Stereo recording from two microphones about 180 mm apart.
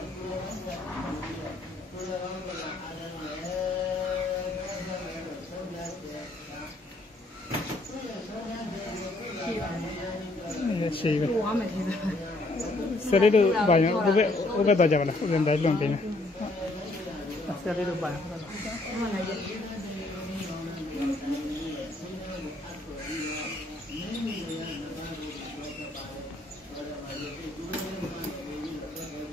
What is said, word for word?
是一个。这里头把人，我别我别大家了，我别来两边了。这里头把人。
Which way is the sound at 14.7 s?
40° left (ahead or behind).